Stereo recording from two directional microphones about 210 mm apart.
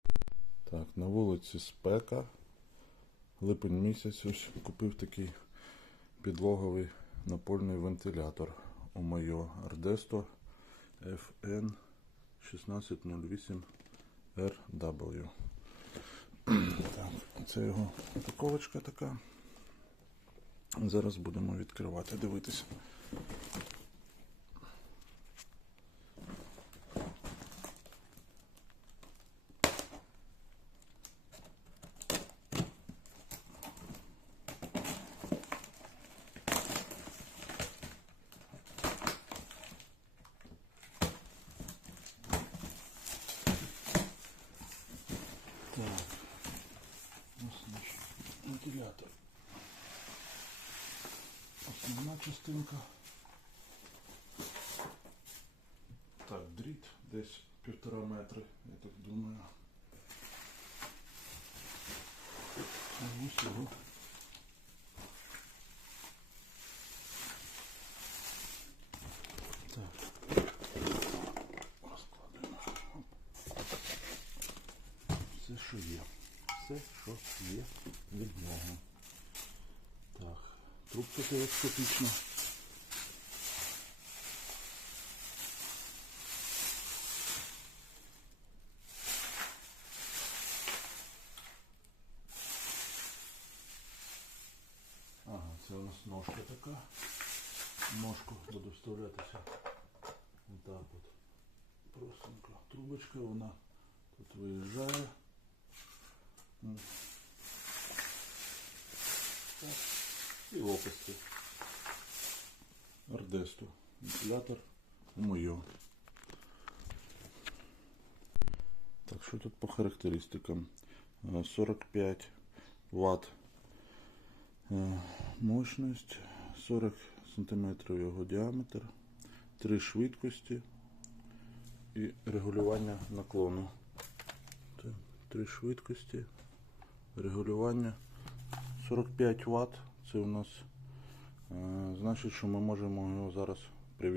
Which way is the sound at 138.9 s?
Centre (ahead or behind).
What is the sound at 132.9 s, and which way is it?
Speech, 15° left (ahead or behind).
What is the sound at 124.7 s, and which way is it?
Speech, 20° right (ahead or behind).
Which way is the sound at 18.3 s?
5° right (ahead or behind).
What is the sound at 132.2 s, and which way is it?
Speech, centre (ahead or behind).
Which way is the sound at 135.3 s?
5° left (ahead or behind).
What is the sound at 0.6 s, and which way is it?
Speech, 20° left (ahead or behind).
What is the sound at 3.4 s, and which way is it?
Speech, 20° left (ahead or behind).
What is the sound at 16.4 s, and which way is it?
Throat clearing, 20° right (ahead or behind).